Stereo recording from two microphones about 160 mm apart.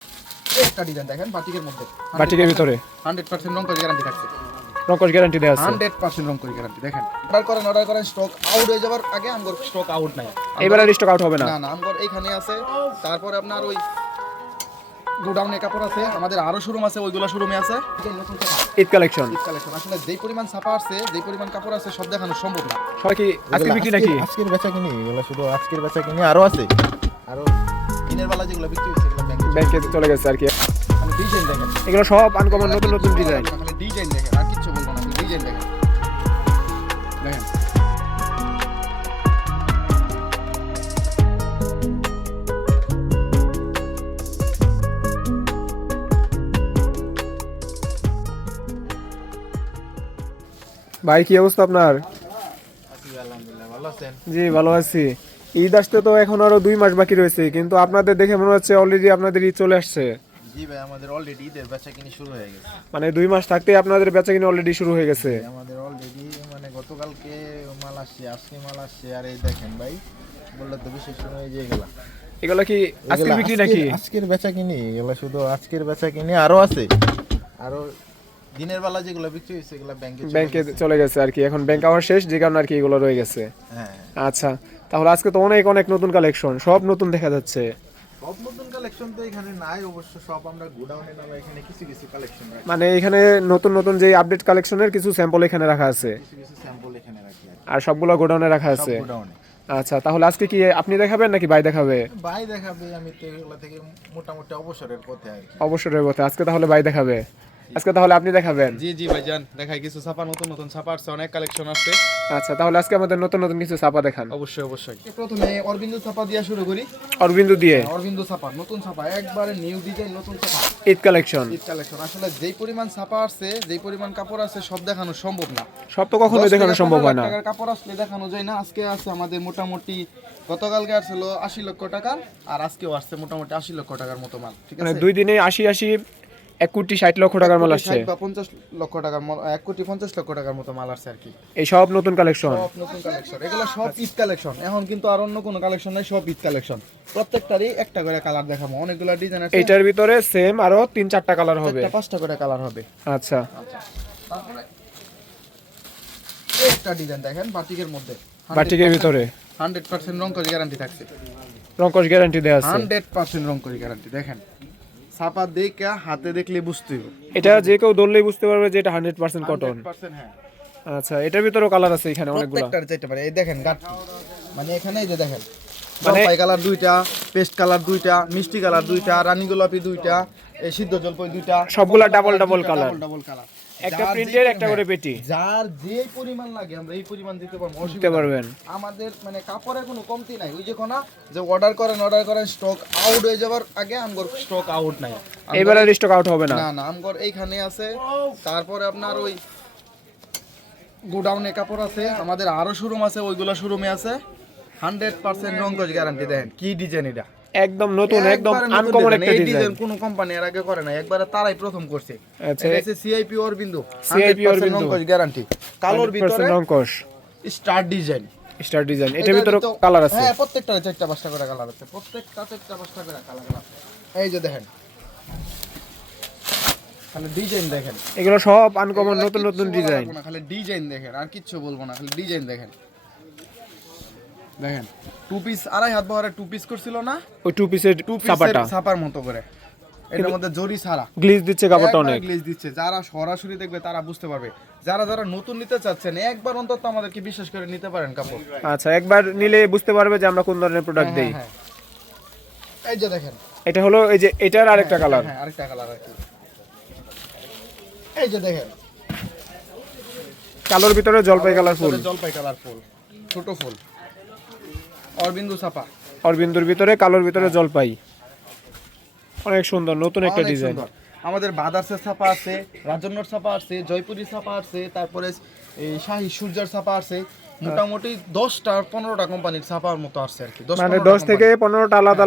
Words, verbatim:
একটা ডিজাইন দেখেন বাটিকের মধ্যে, বাটিকের ভিতরে হান্ড্রেড পার্সেন্ট রং করে গ্যারান্টি থাকছে। রংকশ গ্যারান্টি দেয়া আছে হান্ড্রেড পার্সেন্ট রংকশ গ্যারান্টি। দেখেন অর্ডার করেন অর্ডার করেন স্টক আউট হয়ে যাবার আগে আমগর স্টক আউট নাই, এবারে আর স্টক আউট হবে না। না না আমগর এইখানে আছে। তারপরে আপনার ওই গোডাউনে কাপড় আছে, আমাদের আরো শোরুম আছে, ওইগুলা শোরুমে আছে। ঈদ কালেকশন ঈদ কালেকশন আসলে যেই পরিমাণ ছাপা আছে, যেই পরিমাণ কাপড় আছে সব দেখানো সম্ভব না। সবাই কি আজকে বিক্রি নাকি? আজকের বেচা কিনি এগুলা শুধু আজকের বেচা কিনি, আরো আছে আরো দিনের বেলা যেগুলো বিক্রি হইছে এগুলো ব্যাংকে চলে গেছে আর কি। মানে ডিজাইন দেখেন এগুলো সব আনকমন নতুন নতুন ডিজাইন, খালি ডিজাইন দেখেন আর কিছু বলবো না, ডিজাইন দেখেন দেখেন। ভাই কি অবস্থা আপনার? আলহামদুলিল্লাহ ভালো আছেন? জি ভালো আছি। ঈদ আসতে তো এখন আরো দুই মাস বাকি রয়েছে, কিন্তু আপনাদের দেখে মনে হচ্ছে অলরেডি আপনাদের ঈদ চলে আসছে। জি ভাই আমাদের অলরেডি ঈদের বেচাকেনি শুরু হয়ে গেছে। মানে দুই মাস থাকতেই আপনাদের বেচাকেনি অলরেডি শুরু হয়ে গেছে? আমাদের অলরেডি মানে গতকালকে মাল আসছে, আজকে মাল আসছে। আর এই দেখেন ভাই বললে তো বিশেষ সময় যে এগুলা এগুলা কি আজকে বিক্রি নাকি? আজকের বেচাকেনি এগুলা শুধু আজকের বেচাকেনি, আরো আছে আরো দিনের বেলা যেগুলো বিক্রি হইছে এগুলো ব্যাংকে ব্যাংকে চলে গেছে আর কি। এখন ব্যাংক আওয়ার শেষ, যে কারণে আর কি এগুলো রয়ে গেছে। হ্যাঁ আচ্ছা, তাহলে আজকে তো অনেক অনেক নতুন কালেকশন, সব নতুন দেখা যাচ্ছে। সব নতুন কালেকশন তো এখানে নাই অবশ্য, সব আমরা গোডাউনে নামে এখানে কিছু কিছু কালেকশন রাখি। মানে এখানে নতুন নতুন যে আপডেট কালেকশনের কিছু স্যাম্পল এখানে রাখা আছে, কিছু কিছু স্যাম্পল এখানে রাখি আর সবগুলো গোডাউনে রাখা আছে। গোডাউনে আচ্ছা, তাহলে আজকে কি আপনি দেখাবেন নাকি ভাই দেখাবে? ভাই দেখাবে, আমি তো এগুলা থেকে মোটামুটি অবসরের পথে আর কি। অবসরের পথে আজকে তাহলে ভাই দেখাবে। আজকে তাহলে আপনি দেখাবেন? জি জি ভাইজান দেখাই, কিছু ছাপা নতুন নতুন ছাপা আছে, অনেক কালেকশন আছে। আচ্ছা তাহলে আজকে আমাদের নতুন নতুন কিছু ছাপা দেখান। অবশ্যই অবশ্যই। প্রথমে অরবিন্দু ছাপা দিয়ে শুরু করি। অরবিন্দু দিয়ে? অরবিন্দু ছাপা নতুন ছাপা, একবারে নিউ ডিজাইন নতুন ছাপা, ঈদ কালেকশন। ঈদ কালেকশন আসলে যেই পরিমাণ ছাপা আছে, যেই পরিমাণ কাপড় আছে সব দেখানো সম্ভব না। সব তো কখনোই দেখানো সম্ভব হয় না, কাপড় আসলে দেখানো যায় না। আজকে আছে আমাদের মোটামুটি, গতকালকে আসছিল আশি লক্ষ টাকার, আর আজকেও আসছে মোটামুটি আশি লক্ষ টাকার মতো মাল। ঠিক আছে, মানে দুই দিনে আশি আশি এক কোটি ষাট লক্ষ টাকার মাল আসছে, পঞ্চাশ লক্ষ টাকার এক কোটি পঞ্চাশ লক্ষ টাকার মতো মাল আসছে আর কি। এই সব নতুন কালেকশন, সব নতুন কালেকশন, এগুলো সব ঈদ কালেকশন। এখন কিন্তু আর অন্য কোনো কালেকশন নাই, সব ঈদ কালেকশন। প্রত্যেকটারই একটা করে কালার দেখাবো, অনেকগুলো ডিজাইন আছে। এটার ভিতরে সেম আরো তিন চারটা কালার হবে, পাঁচটা করে কালার হবে। আচ্ছা আচ্ছা, তারপরে একটা ডিজাইন দেখেন বাটিকের মধ্যে, বাটিকের ভিতরে হান্ড্রেড পার্সেন্ট রংকশ গ্যারান্টি থাকছে। রংকশ গ্যারান্টি দেয়া আছে হান্ড্রেড পার্সেন্ট রংকশ গ্যারান্টি। দেখেন ছাপা দেখে হাতে দেখলে বুঝতে হবে, এটা যে কেউ ধরলেই বুঝতে পারবে যে এটা হান্ড্রেড পার্সেন্ট কটন। হ্যাঁ আচ্ছা, এটার ভিতরেও কালার আছে এখানে অনেকগুলো, প্রত্যেকটার চাইতে পারে। এই দেখেন গাট, মানে এখানে এই যে দেখেন জলপাই কালার দুইটা, পেস্ট কালার দুইটা, মিষ্টি কালার দুইটা, রানী গোলাপি দুইটা, এই সিদ্ধ জলপাই দুইটা, সবগুলা double double colour, double colour. একটা প্রিন্টের একটা করে পেটি, যার যে পরিমাণ লাগে আমরা এই পরিমাণ দিতে পারবো, দিতে পারবেন। আমাদের মানে কাপড়ে কোনো কমতি নাই। ওই যে কোনা যে অর্ডার করেন অর্ডার করেন স্টক আউট হয়ে যাবার আগে আমগর স্টক আউট নাই, এবারে আর স্টক আউট হবে না। না না আমগর এইখানে আছে। তারপরে আপনার ওই গোডাউনে কাপড় আছে, আমাদের আরো শোরুম আছে, ওইগুলা শোরুমে আছে। Hundred percent রংকশ guarantee. দেখেন কি ডিজাইন, এটা একদম নতুন, একদম আনকমন একটা ডিজাইন, কোন কোম্পানি এর আগে করে না, একবারে তারাই প্রথম করছে। আচ্ছা, এটা CIP Arabindu, CIP Arabindu রংকশ guarantee. কালোর ভিতরে রংকশ স্টার ডিজাইন, স্টার ডিজাইন। এটার ভিতরে কালার আছে, হ্যাঁ প্রত্যেকটারে চারটা পাঁচটা করে কালার আছে, প্রত্যেকটা চারটা পাঁচটা করে কালার আছে। এই যে দেখেন খালি ডিজাইন দেখেন, এগুলো সব আনকমন নতুন নতুন ডিজাইন, খালি ডিজাইন দেখেন আর কিচ্ছু বলবো না, খালি ডিজাইন দেখেন। দেখেন টু পিস আড়াই হাত বহরে টু পিস করছিল না, ওই টু পিসের ছাপাটা ছাপার মতো করে, এর মধ্যে জরি ছাড়া গ্লেজ দিচ্ছে, কাপড়টা অনেক গ্লেজ দিচ্ছে। যারা সরাসরি দেখবে তারা বুঝতে পারবে। যারা যারা নতুন নিতে চাচ্ছেন একবার অন্তত আমাদেরকে বিশ্বাস করে নিতে পারেন কাপড়। আচ্ছা, একবার নিলে বুঝতে পারবে যে আমরা কোন ধরনের প্রোডাক্ট দেই। এই যে দেখেন এটা হলো, এই যে এটার আরেকটা কালার, হ্যাঁ আরেকটা কালার আছে। এই যে দেখেন কালোর ভিতরে জলপাই কালার ফুল, জলপাই কালার ফুল, ছোট ফুল, অরবিন্দু ছাপা, অরবিন্দুর ভিতরে কালোর ভিতরে জলপাই, অনেক সুন্দর নতুন একটা ডিজাইন। আমাদের বাদার্সের ছাপা আছে, রাজন্নর ছাপা আছে, জয়পুরি ছাপা আছে, তারপরে এই শাহী সূর্যের ছাপা আছে। মোটামুটি দশটা পনেরোটা কোম্পানির ছাপার মতো আছে আর কি, মানে দশ থেকে পনেরোটা আলাদা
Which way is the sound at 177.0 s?
Centre (ahead or behind).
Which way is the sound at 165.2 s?
20° right (ahead or behind).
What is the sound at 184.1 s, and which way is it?
Speech, 5° left (ahead or behind).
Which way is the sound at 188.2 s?
5° left (ahead or behind).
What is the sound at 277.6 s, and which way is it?
Speech, 15° left (ahead or behind).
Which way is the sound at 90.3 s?
30° right (ahead or behind).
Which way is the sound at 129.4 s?
15° left (ahead or behind).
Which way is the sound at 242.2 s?
20° left (ahead or behind).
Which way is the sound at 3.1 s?
5° left (ahead or behind).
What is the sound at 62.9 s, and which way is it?
Speech, 5° left (ahead or behind).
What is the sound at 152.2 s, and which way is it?
Speech, 25° right (ahead or behind).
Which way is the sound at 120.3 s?
25° left (ahead or behind).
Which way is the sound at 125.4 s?
20° left (ahead or behind).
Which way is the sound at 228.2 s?
10° left (ahead or behind).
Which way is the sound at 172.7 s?
65° left (ahead or behind).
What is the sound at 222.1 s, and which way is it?
Speech, centre (ahead or behind).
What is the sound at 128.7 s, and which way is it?
Speech, 30° left (ahead or behind).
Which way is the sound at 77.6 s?
10° right (ahead or behind).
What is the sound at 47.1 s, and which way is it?
Music, centre (ahead or behind).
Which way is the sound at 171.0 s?
10° left (ahead or behind).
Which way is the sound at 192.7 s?
Centre (ahead or behind).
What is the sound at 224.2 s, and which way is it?
Speech, 15° left (ahead or behind).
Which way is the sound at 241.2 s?
10° left (ahead or behind).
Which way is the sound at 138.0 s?
25° right (ahead or behind).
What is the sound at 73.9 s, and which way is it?
Speech, 45° right (ahead or behind).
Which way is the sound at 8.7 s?
20° left (ahead or behind).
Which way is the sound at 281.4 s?
10° left (ahead or behind).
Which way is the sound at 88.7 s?
15° right (ahead or behind).